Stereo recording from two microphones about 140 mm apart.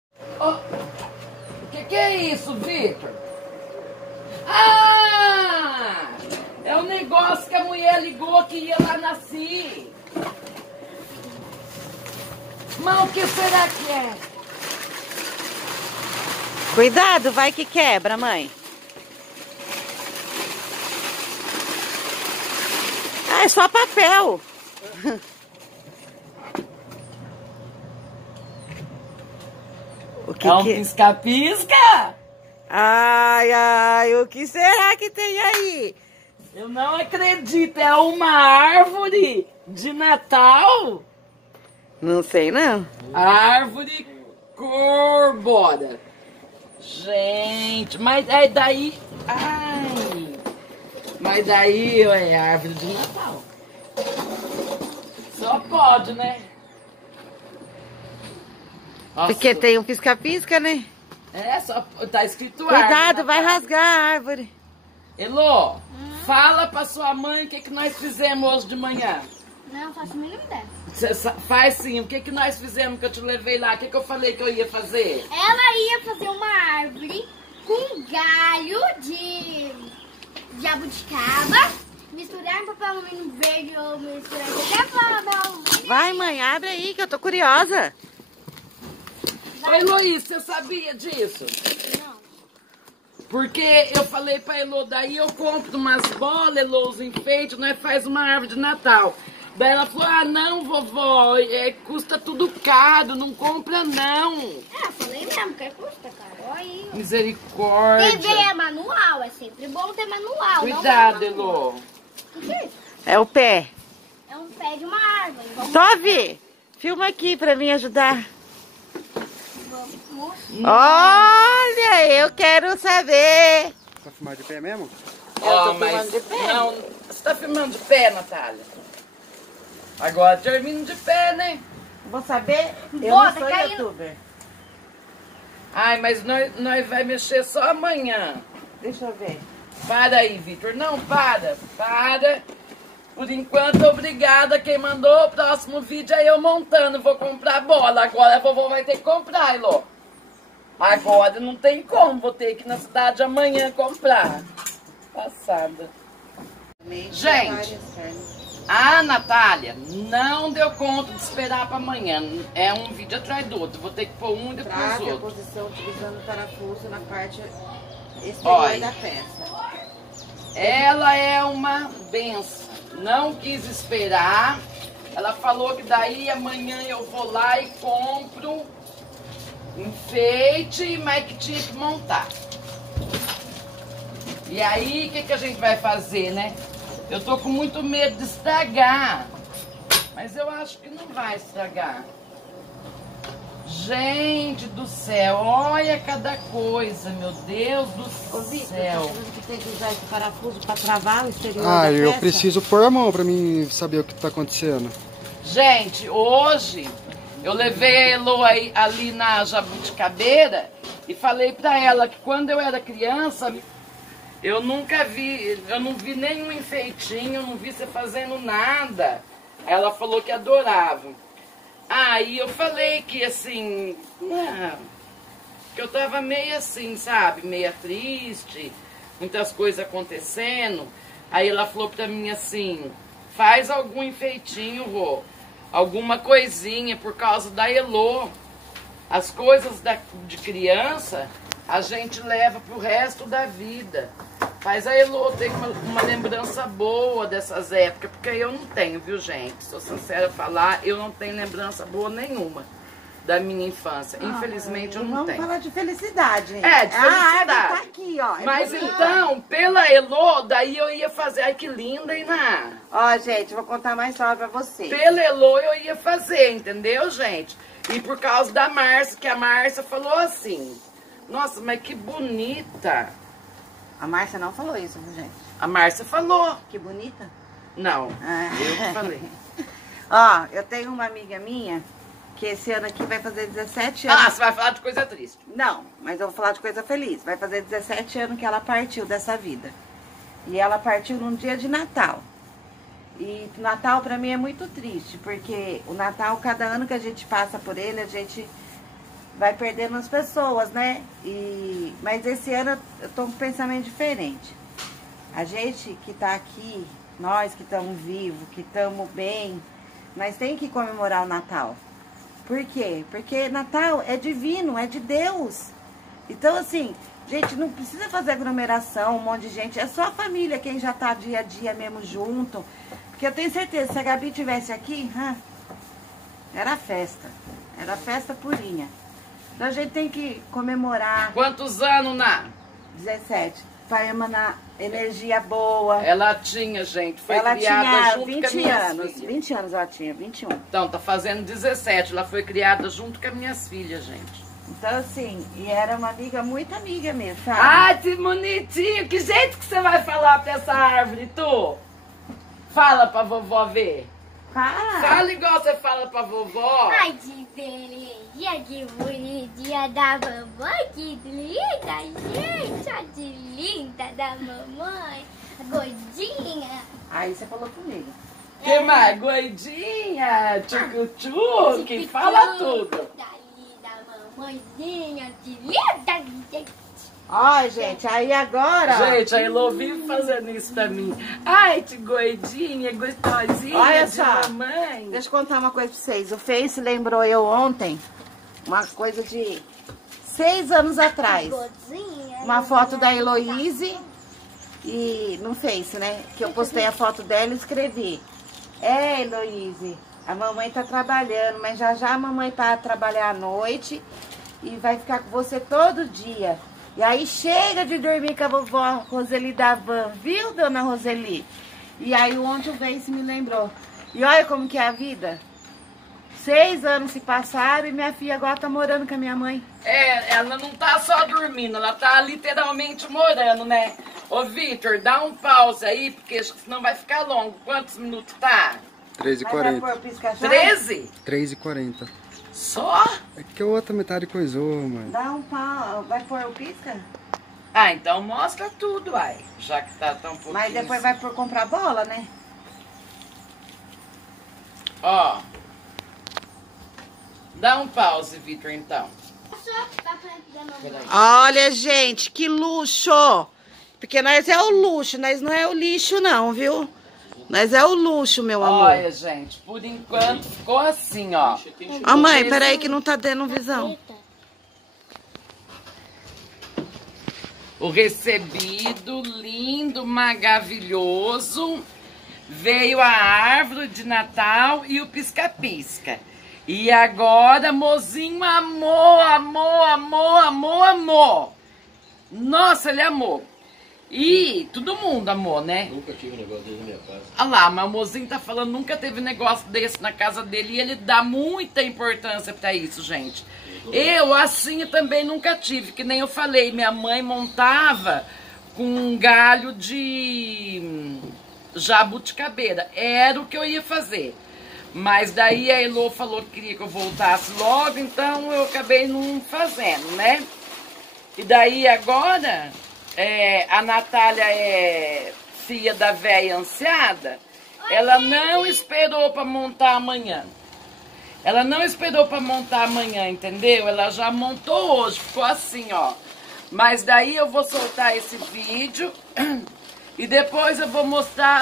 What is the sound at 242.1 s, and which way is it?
A woman's voice, 25° left (ahead or behind).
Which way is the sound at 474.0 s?
5° right (ahead or behind).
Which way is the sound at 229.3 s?
10° right (ahead or behind).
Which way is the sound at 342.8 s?
15° left (ahead or behind).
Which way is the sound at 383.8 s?
50° right (ahead or behind).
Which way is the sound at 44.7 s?
20° right (ahead or behind).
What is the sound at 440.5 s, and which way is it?
Speech, 25° left (ahead or behind).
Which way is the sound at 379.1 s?
25° left (ahead or behind).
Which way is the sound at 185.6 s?
Centre (ahead or behind).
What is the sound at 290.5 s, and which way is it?
A woman's voice, centre (ahead or behind).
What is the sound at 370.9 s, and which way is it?
A man's voice, 15° left (ahead or behind).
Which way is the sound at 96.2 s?
30° right (ahead or behind).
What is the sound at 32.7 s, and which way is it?
Speech, 15° left (ahead or behind).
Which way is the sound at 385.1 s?
45° right (ahead or behind).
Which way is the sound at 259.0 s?
10° right (ahead or behind).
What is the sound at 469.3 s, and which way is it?
A woman's voice, centre (ahead or behind).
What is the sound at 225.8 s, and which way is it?
A woman's voice, 5° right (ahead or behind).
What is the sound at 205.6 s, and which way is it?
Speech, 15° left (ahead or behind).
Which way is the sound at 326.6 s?
10° left (ahead or behind).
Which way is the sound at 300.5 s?
20° left (ahead or behind).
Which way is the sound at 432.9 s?
5° right (ahead or behind).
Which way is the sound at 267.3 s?
15° right (ahead or behind).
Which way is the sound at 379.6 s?
10° left (ahead or behind).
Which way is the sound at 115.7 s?
10° left (ahead or behind).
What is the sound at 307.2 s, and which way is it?
A woman's voice, 15° left (ahead or behind).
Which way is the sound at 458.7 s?
45° right (ahead or behind).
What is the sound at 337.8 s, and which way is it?
A woman's voice, 20° left (ahead or behind).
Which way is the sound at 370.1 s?
20° left (ahead or behind).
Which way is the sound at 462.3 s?
Centre (ahead or behind).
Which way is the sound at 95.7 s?
10° right (ahead or behind).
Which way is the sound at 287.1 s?
15° left (ahead or behind).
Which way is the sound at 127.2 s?
15° right (ahead or behind).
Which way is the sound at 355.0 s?
80° left.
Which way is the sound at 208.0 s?
Centre (ahead or behind).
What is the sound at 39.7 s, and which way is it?
Speech, 35° right (ahead or behind).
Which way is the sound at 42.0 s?
5° left (ahead or behind).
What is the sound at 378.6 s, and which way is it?
Speech, 25° right (ahead or behind).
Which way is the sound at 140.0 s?
15° right (ahead or behind).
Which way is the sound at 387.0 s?
20° left (ahead or behind).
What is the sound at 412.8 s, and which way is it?
A woman's voice, 45° left (ahead or behind).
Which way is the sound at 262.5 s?
5° left (ahead or behind).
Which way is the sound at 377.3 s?
25° left (ahead or behind).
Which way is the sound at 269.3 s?
15° right (ahead or behind).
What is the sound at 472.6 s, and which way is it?
Female singing, 10° right (ahead or behind).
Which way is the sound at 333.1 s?
25° left (ahead or behind).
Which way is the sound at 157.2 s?
5° left (ahead or behind).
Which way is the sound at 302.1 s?
15° left (ahead or behind).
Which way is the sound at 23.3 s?
15° left (ahead or behind).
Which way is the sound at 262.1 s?
5° right (ahead or behind).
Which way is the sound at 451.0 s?
5° left (ahead or behind).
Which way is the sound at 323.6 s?
15° left (ahead or behind).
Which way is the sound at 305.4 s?
10° left (ahead or behind).